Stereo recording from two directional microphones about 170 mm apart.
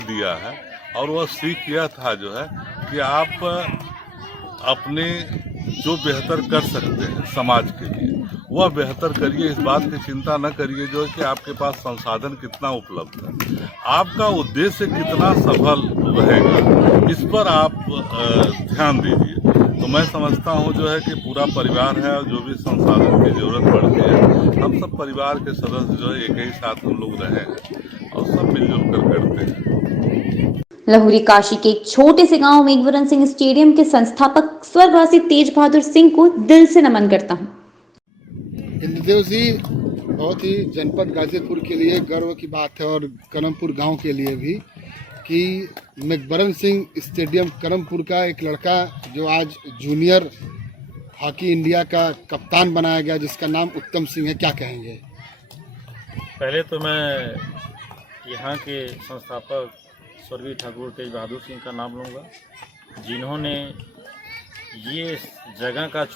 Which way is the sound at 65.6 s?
Centre (ahead or behind).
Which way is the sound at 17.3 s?
5° right (ahead or behind).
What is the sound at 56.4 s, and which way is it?
Speech, centre (ahead or behind).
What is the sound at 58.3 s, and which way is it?
Speech, 5° right (ahead or behind).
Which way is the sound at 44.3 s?
55° right (ahead or behind).